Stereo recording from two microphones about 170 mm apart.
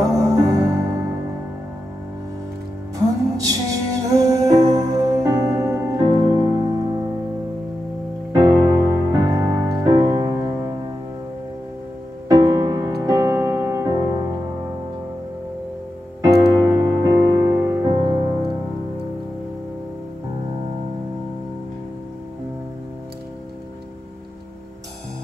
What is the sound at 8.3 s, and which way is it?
Music, 20° right (ahead or behind).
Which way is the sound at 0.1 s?
20° right (ahead or behind).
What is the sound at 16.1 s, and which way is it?
Music, 20° right (ahead or behind).